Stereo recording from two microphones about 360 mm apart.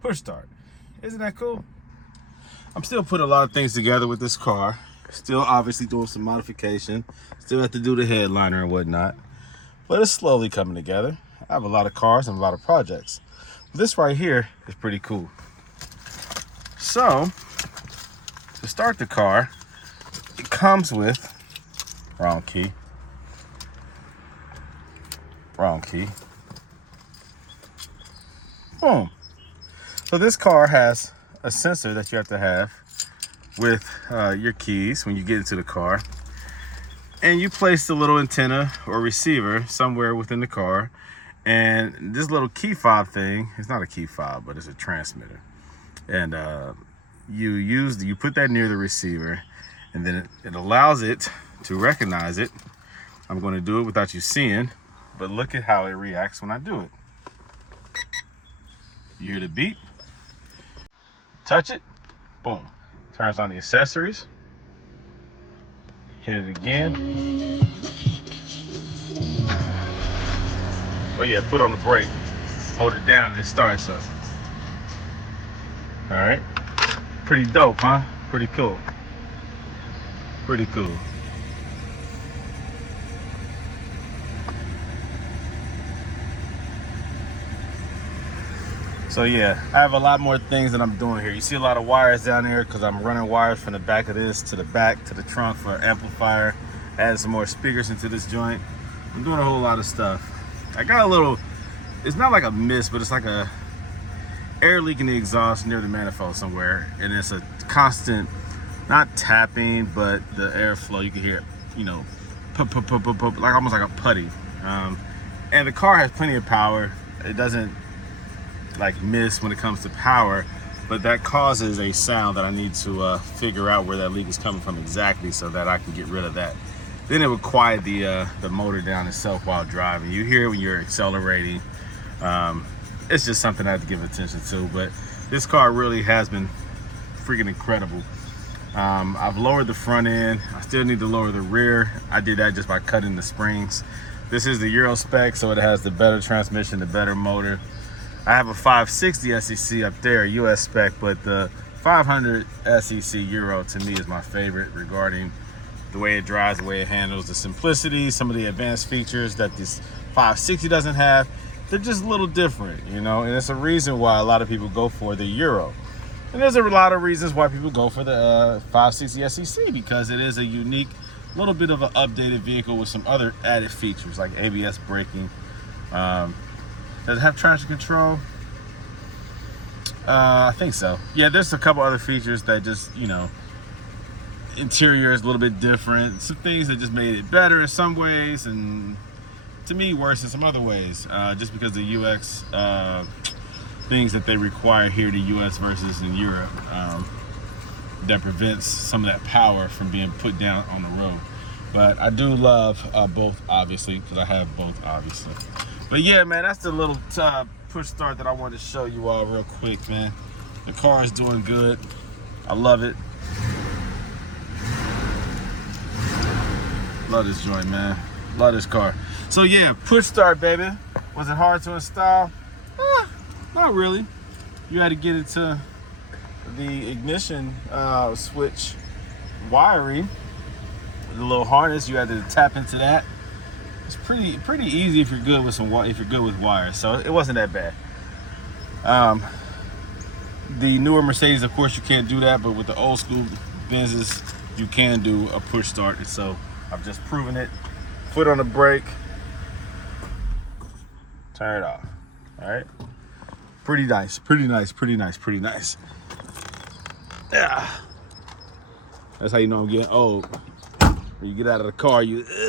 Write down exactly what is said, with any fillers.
push start. Isn't that cool? I'm still putting a lot of things together with this car. Still obviously doing some modification. Still have to do the headliner and whatnot. But it's slowly coming together. I have a lot of cars and a lot of projects. This right here is pretty cool. So, to start the car, it comes with, wrong key, wrong key, boom. So this car has a sensor that you have to have with uh, your keys when you get into the car, and you place the little antenna or receiver somewhere within the car, and this little key fob thing, it's not a key fob, but it's a transmitter, and uh, you use the, you put that near the receiver, and then it, it allows it to recognize it. I'm going to do it without you seeing, but look at how it reacts when I do it. You hear the beep, touch it, boom. Turns on the accessories. Hit it again. Oh yeah, put on the brake. Hold it down and it starts up. All right. Pretty dope, huh? Pretty cool. Pretty cool. So yeah, I have a lot more things that I'm doing here. You see a lot of wires down there because I'm running wires from the back of this to the back to the trunk for an amplifier. Add some more speakers into this joint. I'm doing a whole lot of stuff. I got a little, it's not like a mist, but it's like a air leak in the exhaust near the manifold somewhere. And it's a constant, not tapping, but the airflow, you can hear it, you know, pop, pop, pop, pop, pop, like almost like a putty. Um, and the car has plenty of power. It doesn't like miss when it comes to power, but that causes a sound that I need to uh, figure out where that leak is coming from exactly so that I can get rid of that. Then it would quiet the uh, the motor down itself while driving. You hear it when you're accelerating. Um, it's just something I have to give attention to, but this car really has been freaking incredible. Um, I've lowered the front end. I still need to lower the rear. I did that just by cutting the springs. This is the Euro spec, so it has the better transmission, the better motor. I have a five sixty S E C up there, U S spec, but the five hundred S E C Euro to me is my favorite regarding the way it drives, the way it handles, the simplicity, some of the advanced features that this five sixty doesn't have. They're just a little different, you know, and it's a reason why a lot of people go for the Euro. And there's a lot of reasons why people go for the uh, five sixty S E C, because it is a unique, little bit of an updated vehicle with some other added features like A B S braking. Um, Does it have traction control? Uh, I think so. Yeah, there's a couple other features that just, you know, interior is a little bit different. Some things that just made it better in some ways, and to me worse in some other ways. Uh, just because the U X uh, things that they require here in the U S versus in Europe, um, that prevents some of that power from being put down on the road. But I do love uh, both, obviously, because I have both, obviously. But yeah, man, that's the little uh, push start that I wanted to show you all real quick, man. The car is doing good. I love it. Love this joint, man. Love this car. So yeah, push start, baby. Was it hard to install? Eh, not really. You had to get it to the ignition uh, switch wiring with a little harness. You had to tap into that. It's pretty pretty easy if you're good with some if you're good with wires, so it wasn't that bad. Um, the newer Mercedes, of course, you can't do that, but with the old school Benzes, you can do a push start, and so I've just proven it. Foot on the brake, turn it off. All right, pretty nice, pretty nice, pretty nice, pretty nice. Yeah, that's how you know I'm getting old. When you get out of the car, you.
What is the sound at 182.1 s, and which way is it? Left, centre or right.
A man's voice, centre.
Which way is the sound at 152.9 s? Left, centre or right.
Centre.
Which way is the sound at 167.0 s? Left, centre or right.
Centre.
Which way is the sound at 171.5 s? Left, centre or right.
Right.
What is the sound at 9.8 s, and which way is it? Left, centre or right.
Speech, centre.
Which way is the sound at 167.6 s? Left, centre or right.
Right.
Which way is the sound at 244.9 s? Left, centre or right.
Centre.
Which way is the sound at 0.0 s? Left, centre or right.
Centre.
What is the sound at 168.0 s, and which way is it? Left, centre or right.
A man's voice, centre.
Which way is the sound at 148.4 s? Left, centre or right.
Centre.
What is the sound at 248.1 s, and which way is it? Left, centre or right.
Speech, centre.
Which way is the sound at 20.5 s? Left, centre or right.
Centre.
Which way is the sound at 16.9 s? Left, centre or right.
Centre.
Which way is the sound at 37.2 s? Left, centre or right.
Centre.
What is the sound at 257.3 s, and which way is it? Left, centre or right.
Speech, centre.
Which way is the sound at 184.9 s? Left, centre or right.
Centre.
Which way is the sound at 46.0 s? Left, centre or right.
Centre.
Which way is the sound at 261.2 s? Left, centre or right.
Centre.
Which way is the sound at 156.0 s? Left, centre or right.
Centre.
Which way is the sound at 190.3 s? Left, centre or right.
Right.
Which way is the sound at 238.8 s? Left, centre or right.
Centre.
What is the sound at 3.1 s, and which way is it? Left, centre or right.
Speech, centre.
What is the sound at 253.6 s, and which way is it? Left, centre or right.
Speech, centre.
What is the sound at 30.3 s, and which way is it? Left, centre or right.
Speech, centre.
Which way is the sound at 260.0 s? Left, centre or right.
Right.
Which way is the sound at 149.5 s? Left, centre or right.
Centre.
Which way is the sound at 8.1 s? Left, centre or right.
Left.